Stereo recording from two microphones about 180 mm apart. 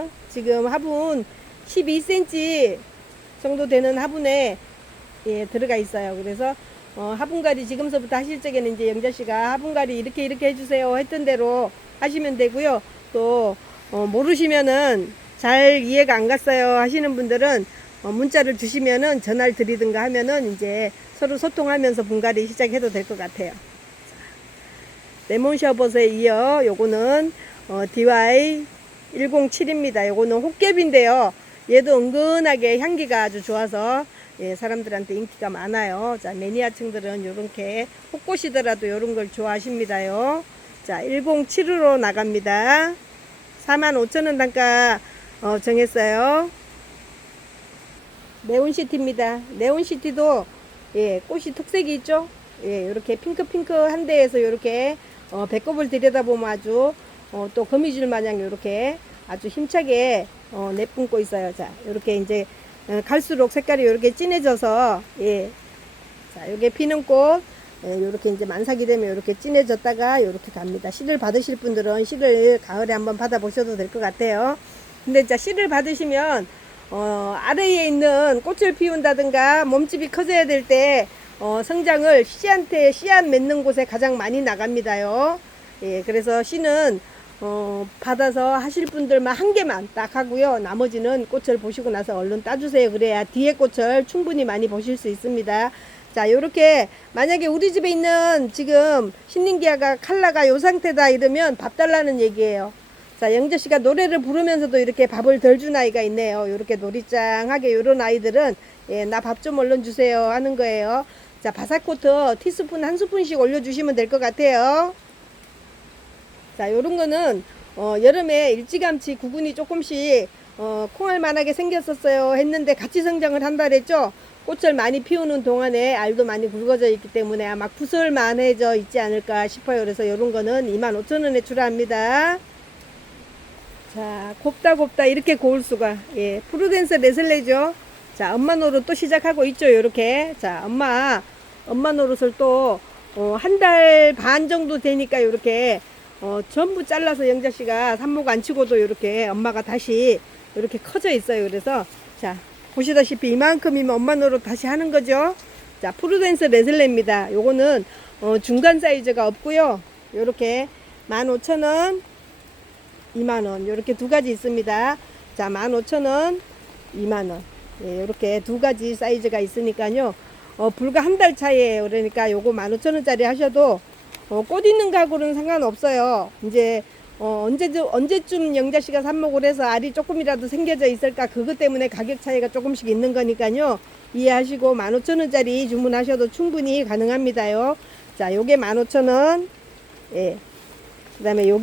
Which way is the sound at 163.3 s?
Centre (ahead or behind).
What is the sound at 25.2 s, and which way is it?
Speech, 10° right (ahead or behind).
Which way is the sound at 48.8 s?
10° right (ahead or behind).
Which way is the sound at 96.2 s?
Centre (ahead or behind).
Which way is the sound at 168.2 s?
Centre (ahead or behind).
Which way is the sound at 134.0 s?
5° right (ahead or behind).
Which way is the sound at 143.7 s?
5° left (ahead or behind).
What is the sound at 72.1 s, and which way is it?
Speech, 20° right (ahead or behind).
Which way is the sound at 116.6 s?
Centre (ahead or behind).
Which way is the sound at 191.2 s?
10° right (ahead or behind).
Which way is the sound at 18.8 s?
20° right (ahead or behind).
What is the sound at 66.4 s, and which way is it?
Speech, centre (ahead or behind).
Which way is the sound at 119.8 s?
Centre (ahead or behind).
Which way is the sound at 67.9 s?
20° right (ahead or behind).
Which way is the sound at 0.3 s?
10° right (ahead or behind).